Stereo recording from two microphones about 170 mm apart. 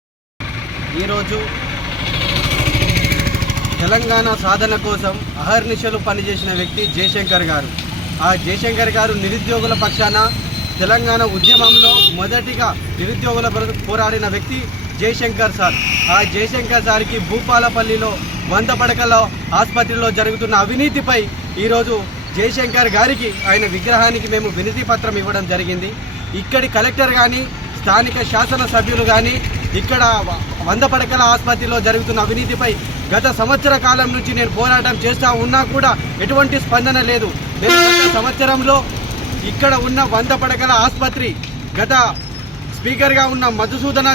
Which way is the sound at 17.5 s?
30° right (ahead or behind).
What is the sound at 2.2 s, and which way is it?
Vehicle, 35° right (ahead or behind).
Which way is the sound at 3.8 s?
35° right (ahead or behind).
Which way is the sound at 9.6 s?
35° right (ahead or behind).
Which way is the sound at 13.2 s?
40° right (ahead or behind).